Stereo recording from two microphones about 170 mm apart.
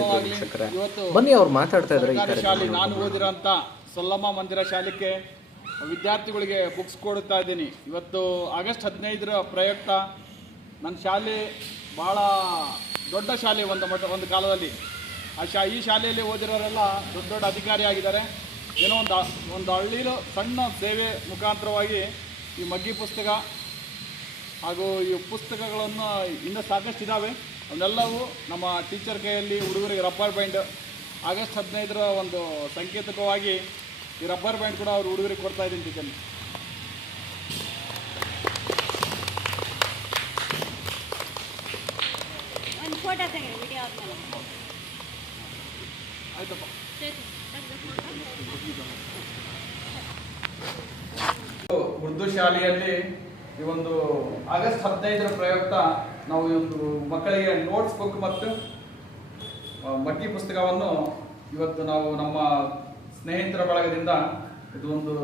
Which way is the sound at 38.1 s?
5° right (ahead or behind).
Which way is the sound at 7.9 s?
20° left (ahead or behind).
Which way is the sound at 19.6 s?
15° left (ahead or behind).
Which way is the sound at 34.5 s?
15° left (ahead or behind).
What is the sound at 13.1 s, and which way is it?
A man's voice, 15° left (ahead or behind).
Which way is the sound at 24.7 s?
15° left (ahead or behind).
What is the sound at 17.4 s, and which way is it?
A man's voice, 20° left (ahead or behind).